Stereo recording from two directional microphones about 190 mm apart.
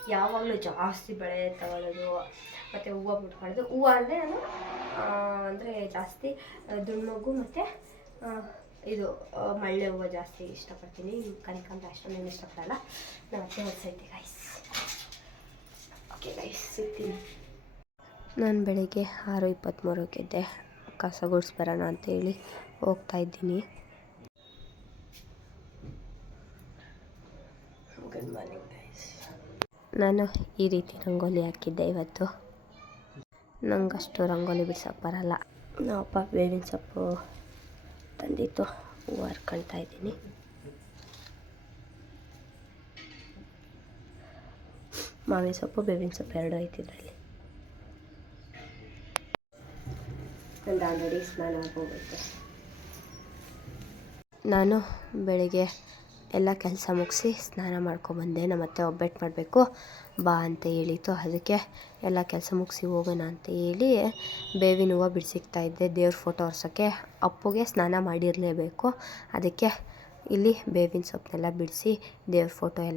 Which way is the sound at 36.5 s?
15° right (ahead or behind).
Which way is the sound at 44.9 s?
10° right (ahead or behind).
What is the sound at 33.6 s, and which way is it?
Speech, 15° left (ahead or behind).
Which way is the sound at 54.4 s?
25° left (ahead or behind).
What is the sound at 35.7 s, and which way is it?
Speech, 10° right (ahead or behind).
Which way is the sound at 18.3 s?
15° left (ahead or behind).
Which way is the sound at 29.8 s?
25° left (ahead or behind).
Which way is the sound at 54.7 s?
25° left (ahead or behind).